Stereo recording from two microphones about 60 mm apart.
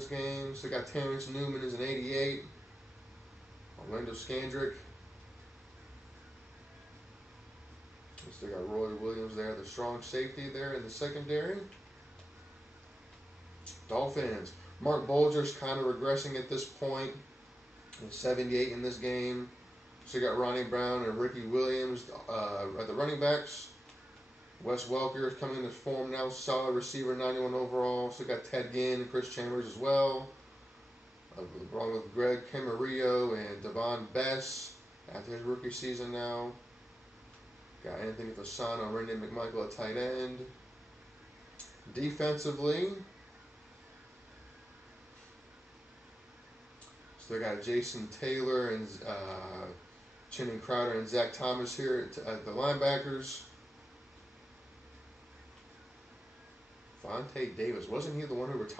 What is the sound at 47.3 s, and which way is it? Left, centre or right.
Speech, centre.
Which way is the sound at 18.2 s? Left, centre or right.
Centre.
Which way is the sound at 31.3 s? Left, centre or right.
Centre.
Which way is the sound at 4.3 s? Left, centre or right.
Centre.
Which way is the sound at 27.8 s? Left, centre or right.
Centre.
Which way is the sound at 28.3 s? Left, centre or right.
Centre.